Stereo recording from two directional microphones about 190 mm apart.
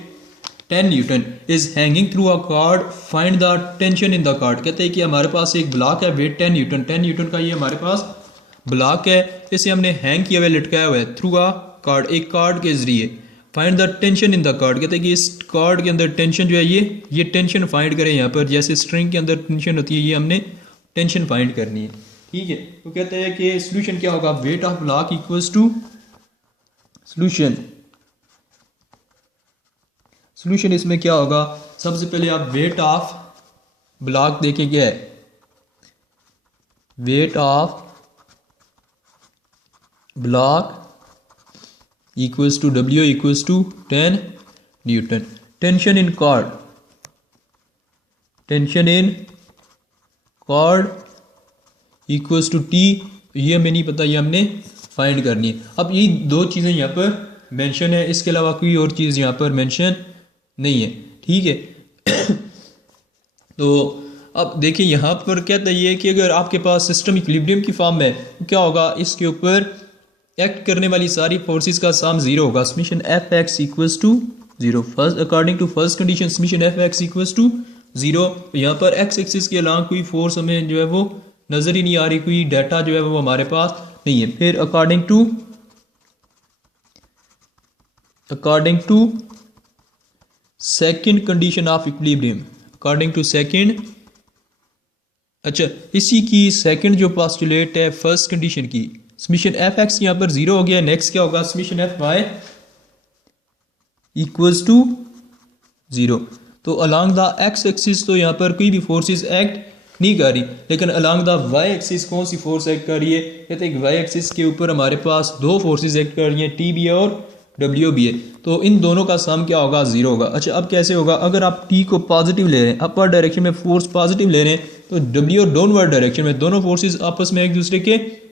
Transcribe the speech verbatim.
Ten Newton is hanging through a card, find the tension in the card. कहते हैं कि हमारे पास एक ब्लॉक है, wait ten Newton, ten Newton का ये हमारे पास ब्लॉक है, इसे हमने हैंग किया हुआ लटकाया हुआ है थ्रू अ कार्ड, एक कार्ड के जरिए। Find the tension in the card, कहते हैं कि इस कार्ड के अंदर टेंशन जो है ये ये टेंशन फाइंड करें। यहाँ पर जैसे स्ट्रिंग के अंदर टेंशन होती है, ये हमने टेंशन फाइंड करनी है, ठीक है। तो कहते हैं कि सोल्यूशन क्या होगा, weight of block equals to solution. Solution इसमें क्या होगा, सबसे पहले आप वेट ऑफ ब्लॉक देखें क्या है, weight of block equals to W equals to ten Newton. Tension in card, tension in card equals to T, ये हमें नहीं पता, ये हमने फाइंड करनी है। अब ये दो चीज़ें यहाँ पर मेंशन है, इसके अलावा कोई और चीज़ यहाँ पर मेंशन नहीं है, ठीक है। तो अब देखिए यहाँ पर कहता है कि अगर आपके पास सिस्टम इक्विलिब्रियम की फॉर्म में तो क्या होगा, इसके ऊपर एक्ट करने वाली सारी फोर्सेस का सम जीरो होगा। Summation F x equals to zero, first according to first condition summation F x equals to zero. यहाँ पर एक्स एक्सिस के अलावा कोई फोर्स हमें जो है वो नजर ही नहीं आ रही, कोई डाटा जो है वो हमारे पास नहीं है। फिर according to according to second condition of equilibrium, according to second, अच्छा इसी की सेकेंड जो पोस्टुलेट है फर्स्ट कंडीशन की, समेशन एफ एक्स यहाँ पर जीरो हो गया। नेक्स्ट क्या होगा, summation F Y equals to zero. तो अलॉन्ग द एक्स एक्सिस तो यहाँ पर कोई भी फोर्सेस एक्ट नहीं कर रही, लेकिन अलॉन्ग द वाई एक्सिस कौन सी फोर्स एक्ट कर रही है, कहते हैं वाई एक्सिस के ऊपर हमारे पास दो फोर्सेस एक्ट कर रही हैं, टी भी है और डब्ल्यू भी है। तो इन दोनों का सम क्या होगा, जीरो होगा। अच्छा अब कैसे होगा, अगर आप टी को पॉजिटिव ले रहे हैं, अपर डायरेक्शन में फोर्स पॉजिटिव ले रहे हैं, तो डब्ल्यू डाउनवर्ड डायरेक्शन में दोनों फोर्सेस आपस में एक दूसरे के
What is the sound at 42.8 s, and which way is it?
Speech, 30° left (ahead or behind).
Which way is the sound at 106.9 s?
30° left (ahead or behind).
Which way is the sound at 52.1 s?
30° left (ahead or behind).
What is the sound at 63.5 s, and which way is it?
Speech, 40° left (ahead or behind).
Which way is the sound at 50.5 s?
20° left (ahead or behind).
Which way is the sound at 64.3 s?
45° left (ahead or behind).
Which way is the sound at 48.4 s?
15° left (ahead or behind).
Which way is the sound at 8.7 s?
35° left (ahead or behind).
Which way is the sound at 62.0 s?
35° left (ahead or behind).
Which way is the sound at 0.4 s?
30° left (ahead or behind).